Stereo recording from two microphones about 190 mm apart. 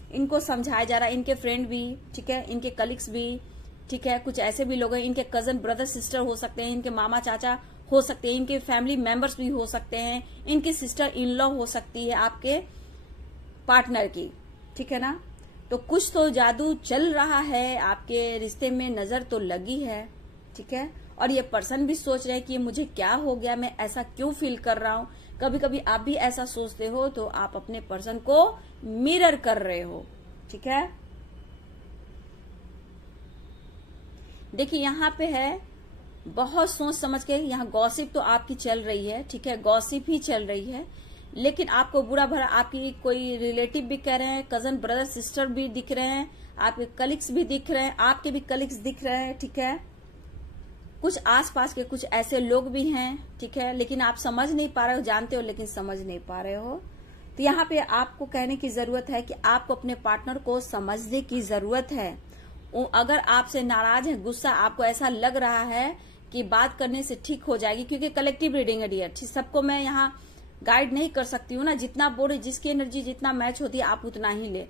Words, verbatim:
इनको समझाया जा रहा है, इनके फ्रेंड भी, ठीक है, इनके कलीग्स भी, ठीक है, कुछ ऐसे भी लोग हैं, इनके कजन ब्रदर सिस्टर हो सकते हैं, इनके मामा चाचा हो सकते हैं, इनके फैमिली मेंबर्स भी हो सकते हैं, इनकी सिस्टर इन लॉ हो सकती है आपके पार्टनर की, ठीक है ना। तो कुछ तो जादू चल रहा है, आपके रिश्ते में नजर तो लगी है, ठीक है। और ये पर्सन भी सोच रहे हैं कि मुझे क्या हो गया, मैं ऐसा क्यों फील कर रहा हूं। कभी कभी आप भी ऐसा सोचते हो तो आप अपने पर्सन को मिरर कर रहे हो, ठीक है। देखिए यहाँ पे है बहुत सोच समझ के, यहाँ गॉसिप तो आपकी चल रही है, ठीक है, गॉसिप ही चल रही है, लेकिन आपको बुरा भला आपकी कोई रिलेटिव भी कह रहे हैं, कजन ब्रदर सिस्टर भी दिख रहे हैं, आपके कलीग्स भी दिख रहे हैं, आपके भी कलीग्स दिख रहे हैं, ठीक है। कुछ आसपास के कुछ ऐसे लोग भी हैं, ठीक है, लेकिन आप समझ नहीं पा रहे हो, जानते हो लेकिन समझ नहीं पा रहे हो। तो यहाँ पे आपको कहने की जरूरत है कि आपको अपने पार्टनर को समझने की जरूरत है। अगर आपसे नाराज है, गुस्सा, आपको ऐसा लग रहा है कि बात करने से ठीक हो जाएगी, क्योंकि कलेक्टिव रीडिंग है डियर, सबको मैं यहाँ गाइड नहीं कर सकती हूँ ना, जितना बोल, जिसकी एनर्जी जितना मैच होती है आप उतना ही ले।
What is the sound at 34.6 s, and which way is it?
A woman's voice, 20° left (ahead or behind).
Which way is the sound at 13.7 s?
20° left (ahead or behind).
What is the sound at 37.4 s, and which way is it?
A woman's voice, 20° left (ahead or behind).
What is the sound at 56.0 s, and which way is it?
A woman's voice, 15° left (ahead or behind).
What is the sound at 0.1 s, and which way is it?
A woman's voice, 15° left (ahead or behind).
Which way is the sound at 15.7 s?
25° left (ahead or behind).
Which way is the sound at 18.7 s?
20° left (ahead or behind).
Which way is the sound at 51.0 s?
20° left (ahead or behind).